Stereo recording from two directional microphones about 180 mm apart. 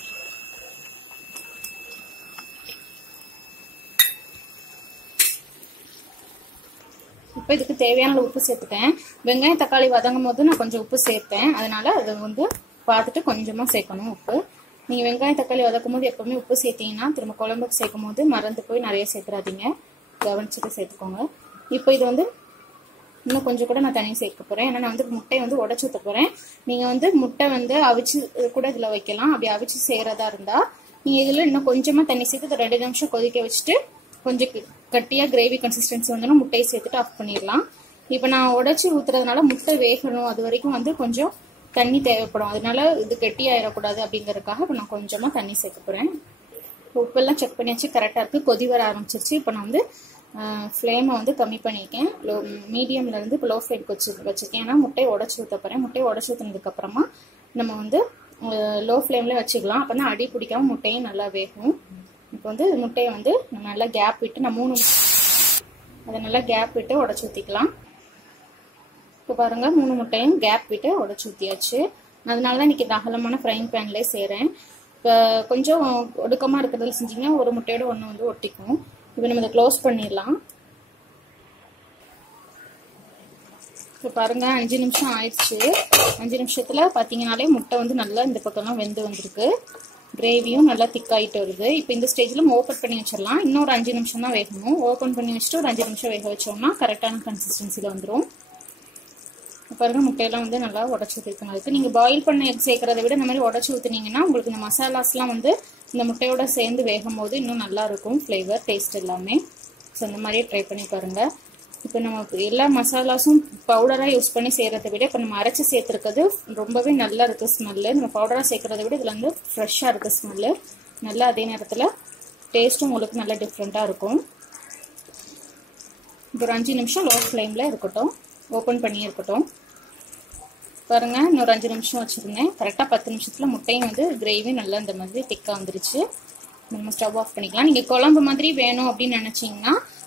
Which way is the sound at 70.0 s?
10° right (ahead or behind).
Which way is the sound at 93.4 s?
10° right (ahead or behind).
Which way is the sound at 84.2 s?
15° right (ahead or behind).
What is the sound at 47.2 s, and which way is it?
A woman's voice, 10° right (ahead or behind).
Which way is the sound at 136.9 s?
15° right (ahead or behind).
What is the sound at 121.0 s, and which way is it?
Speech, 10° right (ahead or behind).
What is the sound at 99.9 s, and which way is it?
A woman's voice, 10° right (ahead or behind).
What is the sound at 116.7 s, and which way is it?
Speech, 15° right (ahead or behind).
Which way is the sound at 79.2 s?
5° right (ahead or behind).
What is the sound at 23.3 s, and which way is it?
A woman's voice, 20° right (ahead or behind).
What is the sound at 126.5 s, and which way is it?
Speech, 15° right (ahead or behind).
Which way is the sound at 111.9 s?
10° right (ahead or behind).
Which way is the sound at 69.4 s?
10° right (ahead or behind).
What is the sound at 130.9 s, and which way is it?
Speech, 5° right (ahead or behind).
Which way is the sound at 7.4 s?
10° right (ahead or behind).